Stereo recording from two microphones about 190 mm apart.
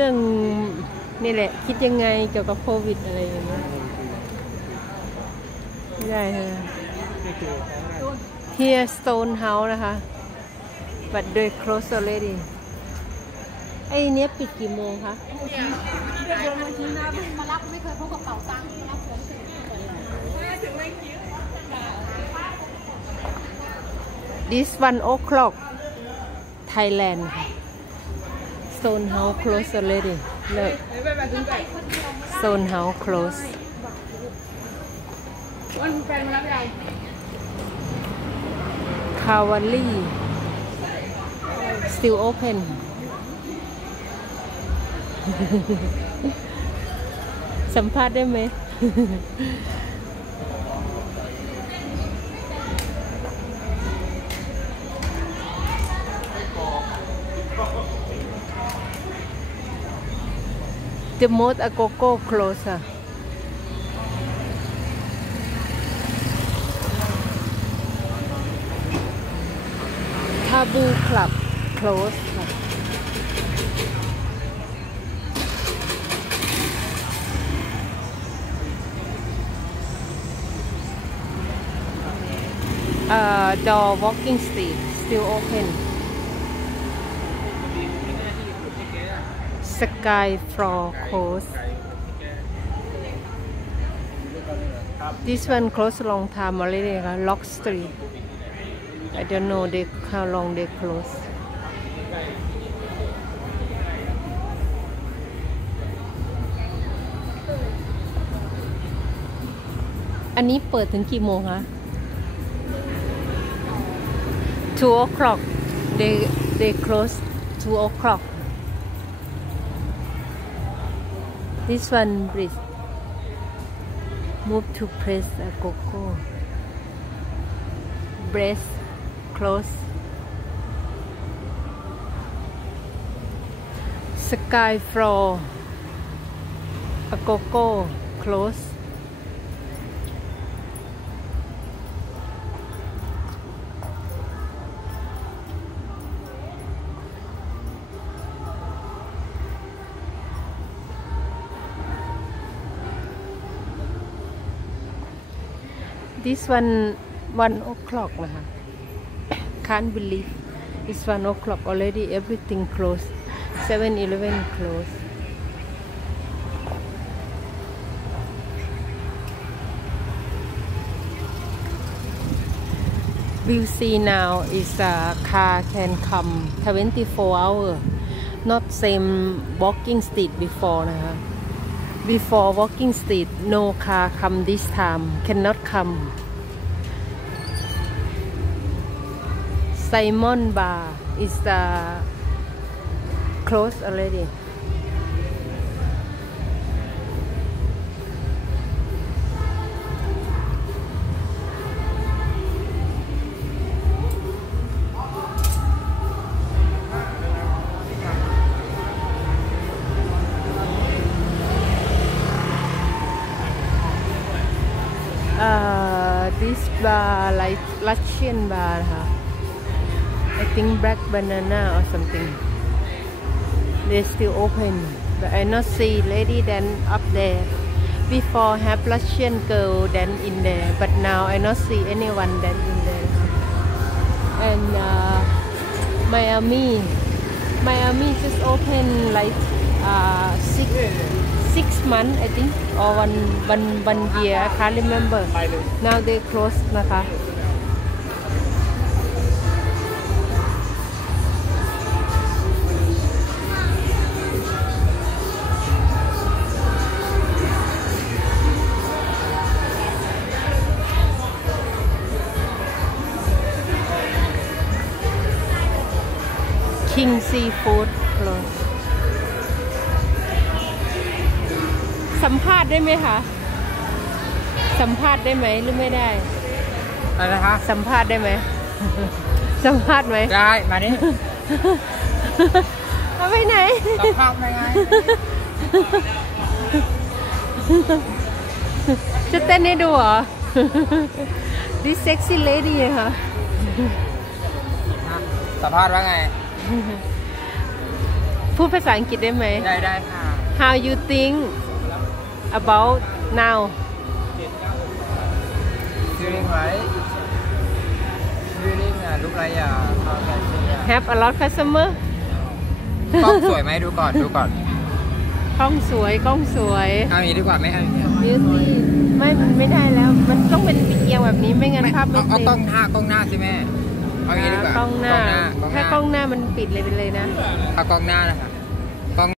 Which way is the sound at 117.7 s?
20° right (ahead or behind).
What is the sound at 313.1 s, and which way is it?
Speech, 5° right (ahead or behind).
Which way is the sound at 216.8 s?
10° left (ahead or behind).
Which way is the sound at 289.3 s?
Centre (ahead or behind).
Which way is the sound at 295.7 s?
20° left (ahead or behind).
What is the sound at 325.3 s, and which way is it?
Speech, 60° left (ahead or behind).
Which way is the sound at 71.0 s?
20° right (ahead or behind).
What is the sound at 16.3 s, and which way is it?
Speech, 60° right (ahead or behind).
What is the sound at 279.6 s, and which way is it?
Speech, 5° left (ahead or behind).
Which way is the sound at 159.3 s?
5° right (ahead or behind).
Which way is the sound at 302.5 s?
10° right (ahead or behind).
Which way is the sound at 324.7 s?
Centre (ahead or behind).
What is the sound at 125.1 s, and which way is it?
A woman's voice, 10° right (ahead or behind).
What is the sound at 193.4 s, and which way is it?
Speech, 15° right (ahead or behind).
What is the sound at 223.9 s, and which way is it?
Speech, 10° left (ahead or behind).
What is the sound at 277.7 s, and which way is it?
Speech, 5° right (ahead or behind).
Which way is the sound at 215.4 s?
5° left (ahead or behind).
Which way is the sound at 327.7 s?
50° left (ahead or behind).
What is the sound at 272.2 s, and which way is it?
A woman's voice, 30° right (ahead or behind).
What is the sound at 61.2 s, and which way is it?
Speech, centre (ahead or behind).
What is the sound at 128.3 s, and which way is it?
A woman's voice, 5° right (ahead or behind).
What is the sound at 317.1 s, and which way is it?
Speech, 55° left (ahead or behind).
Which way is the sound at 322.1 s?
55° left (ahead or behind).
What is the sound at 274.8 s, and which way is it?
A woman's voice, 30° right (ahead or behind).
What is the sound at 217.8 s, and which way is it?
Speech, 10° right (ahead or behind).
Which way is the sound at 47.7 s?
25° right (ahead or behind).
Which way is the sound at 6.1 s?
15° right (ahead or behind).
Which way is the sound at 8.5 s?
5° left (ahead or behind).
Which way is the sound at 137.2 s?
5° right (ahead or behind).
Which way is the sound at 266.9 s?
Centre (ahead or behind).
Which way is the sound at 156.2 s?
5° left (ahead or behind).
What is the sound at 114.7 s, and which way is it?
Speech, centre (ahead or behind).